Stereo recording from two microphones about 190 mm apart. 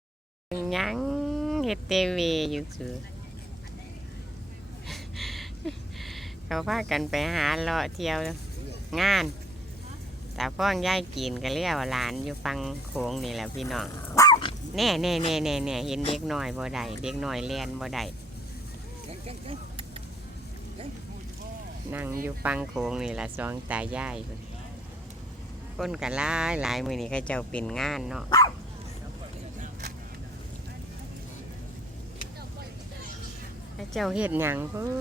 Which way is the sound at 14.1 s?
20° left (ahead or behind).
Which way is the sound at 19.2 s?
30° right (ahead or behind).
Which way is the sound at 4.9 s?
Centre (ahead or behind).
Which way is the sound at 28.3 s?
20° left (ahead or behind).